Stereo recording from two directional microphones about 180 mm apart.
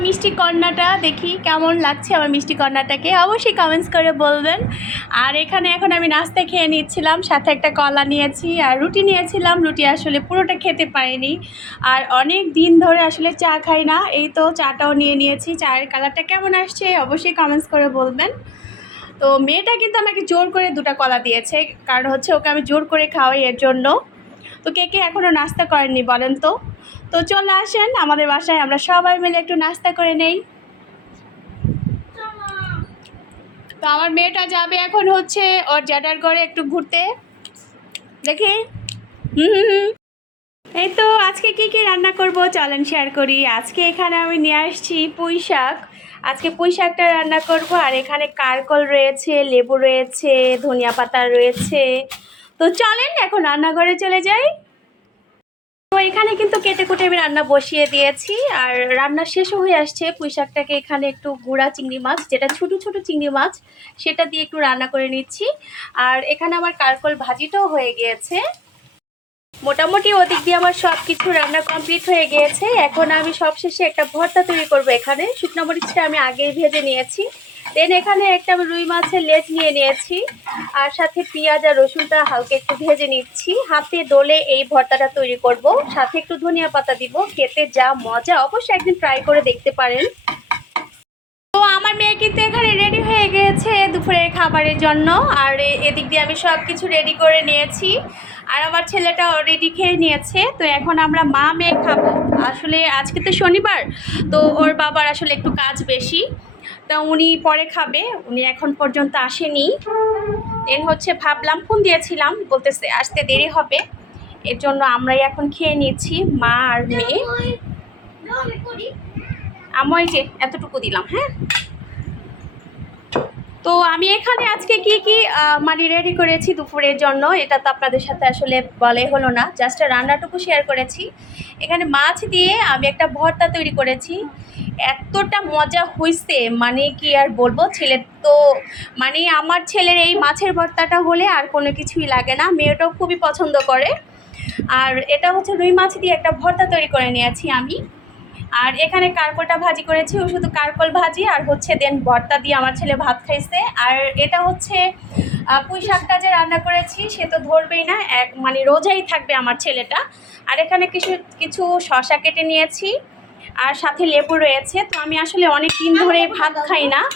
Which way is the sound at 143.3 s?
Centre (ahead or behind).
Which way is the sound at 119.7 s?
5° right (ahead or behind).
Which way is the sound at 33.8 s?
25° left (ahead or behind).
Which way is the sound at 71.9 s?
5° left (ahead or behind).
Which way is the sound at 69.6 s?
5° left (ahead or behind).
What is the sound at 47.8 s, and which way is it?
A woman's voice, centre (ahead or behind).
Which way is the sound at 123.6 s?
Centre (ahead or behind).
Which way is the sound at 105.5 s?
35° left (ahead or behind).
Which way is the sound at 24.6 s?
15° left (ahead or behind).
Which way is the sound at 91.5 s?
10° left (ahead or behind).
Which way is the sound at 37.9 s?
15° left (ahead or behind).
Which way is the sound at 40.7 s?
10° left (ahead or behind).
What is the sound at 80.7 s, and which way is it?
Speech, 5° left (ahead or behind).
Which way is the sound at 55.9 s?
Centre (ahead or behind).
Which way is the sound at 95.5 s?
5° left (ahead or behind).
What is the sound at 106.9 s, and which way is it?
A woman's voice, 20° left (ahead or behind).